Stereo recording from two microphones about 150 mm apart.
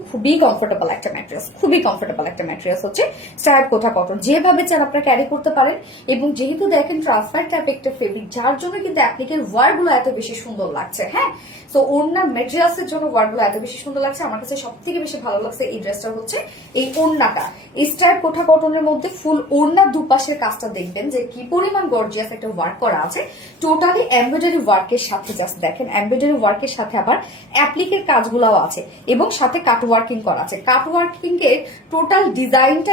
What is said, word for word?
খুবই কমফোর্টেবল একটা ম্যাট্রেস, খুবই কমফোর্টেবল একটা ম্যাট্রেস হচ্ছে স্ট্রাইপ কোঠা কটন। যেভাবে চান আপনারা ক্যারি করতে পারেন, এবং যেহেতু দেখেন ট্রান্সপারেন্ট টাইপ একটা ফেব্রিক, যার জন্য কিন্তু অ্যাপ্লিকের ওয়ার গুলো এত বেশি সুন্দর লাগছে। হ্যাঁ, সো ওড়নার ম্যাটেরিয়ালসের জন্য ওয়ার গুলো এত বেশি সুন্দর লাগছে। আমার কাছে সব থেকে বেশি ভালো লাগছে এই ড্রেসটা হচ্ছে এই ওড়নাটা, এই স্ট্রাইপ কোঠা কটনের মধ্যে ফুল ওড়নার দুপাশের কাজটা দেখবেন যে কি পরিমাণ গর্জিয়াস একটা ওয়ার্ক করা আছে, টোটালি এমব্রয়ডারি ওয়ার্কের সাথে। জাস্ট দেখেন এমব্রয়ডারি ওয়ার্কের সাথে আবার অ্যাপ্লিকের কাজগুলোও আছে, এবং সাথে কাট ওয়ার্কিং করা আছে। কাট ওয়ার্কিং এর টোটাল ডিজাইনটা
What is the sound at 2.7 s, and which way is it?
A woman's voice, 40° left (ahead or behind).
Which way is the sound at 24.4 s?
35° left (ahead or behind).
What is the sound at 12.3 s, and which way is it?
A woman's voice, 25° left (ahead or behind).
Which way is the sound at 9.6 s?
30° left (ahead or behind).